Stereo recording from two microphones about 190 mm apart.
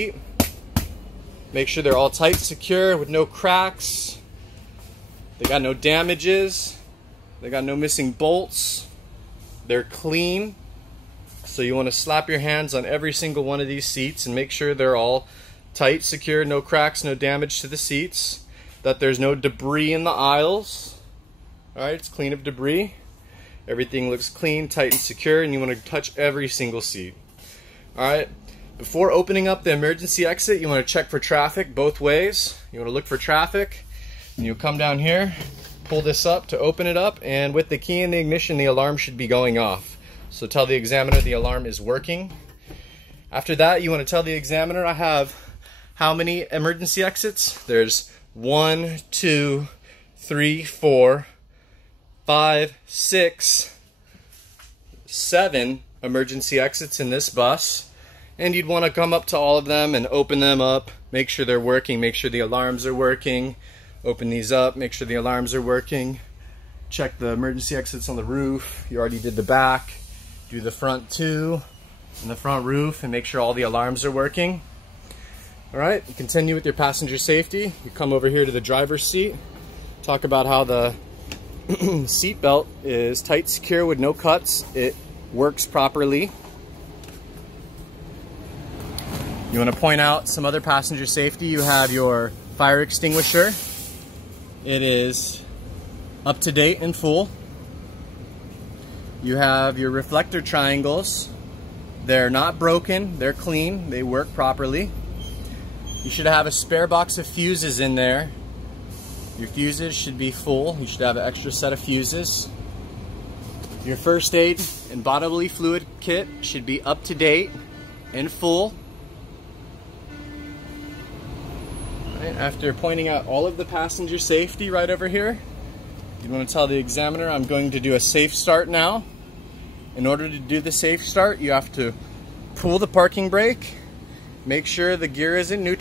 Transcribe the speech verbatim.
Make sure they're all tight, secure, with no cracks. They got no damages. They got no missing bolts. They're clean. So you want to slap your hands on every single one of these seats and make sure they're all tight, secure, no cracks, no damage to the seats, that there's no debris in the aisles. Alright, it's clean of debris. Everything looks clean, tight, and secure, and you want to touch every single seat. Alright, before opening up the emergency exit, you want to check for traffic both ways. You want to look for traffic, and you'll come down here, pull this up to open it up, and with the key in the ignition, the alarm should be going off. So tell the examiner the alarm is working. After that, you want to tell the examiner I have how many emergency exits? There's one, two, three, four, five, six, seven emergency exits in this bus. And you'd want to come up to all of them and open them up, make sure they're working, make sure the alarms are working. Open these up, make sure the alarms are working. Check the emergency exits on the roof. You already did the back. Do the front too, and the front roof, and make sure all the alarms are working. Alright, you continue with your passenger safety. You come over here to the driver's seat. Talk about how the seat belt is tight, secure, with no cuts. It works properly. You want to point out some other passenger safety. You have your fire extinguisher. It is up to date and full. You have your reflector triangles. They're not broken, they're clean, they work properly. You should have a spare box of fuses in there. Your fuses should be full. You should have an extra set of fuses. Your first aid and bodily fluid kit should be up to date and full. Right, after pointing out all of the passenger safety right over here, you want to tell the examiner I'm going to do a safe start now. In order to do the safe start, you have to pull the parking brake, make sure the gear is in neutral.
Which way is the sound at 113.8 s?
35° left (ahead or behind).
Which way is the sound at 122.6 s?
30° left (ahead or behind).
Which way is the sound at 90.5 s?
20° left (ahead or behind).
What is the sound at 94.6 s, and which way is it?
Speech, 35° left (ahead or behind).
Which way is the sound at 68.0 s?
Centre (ahead or behind).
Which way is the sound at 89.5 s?
10° left (ahead or behind).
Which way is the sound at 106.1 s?
25° left (ahead or behind).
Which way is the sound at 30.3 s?
15° left (ahead or behind).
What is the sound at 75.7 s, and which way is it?
Speech, 15° left (ahead or behind).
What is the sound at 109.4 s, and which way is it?
Speech, 25° left (ahead or behind).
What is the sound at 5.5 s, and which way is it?
Speech, centre (ahead or behind).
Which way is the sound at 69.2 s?
25° left (ahead or behind).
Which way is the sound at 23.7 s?
5° left (ahead or behind).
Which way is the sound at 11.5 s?
10° left (ahead or behind).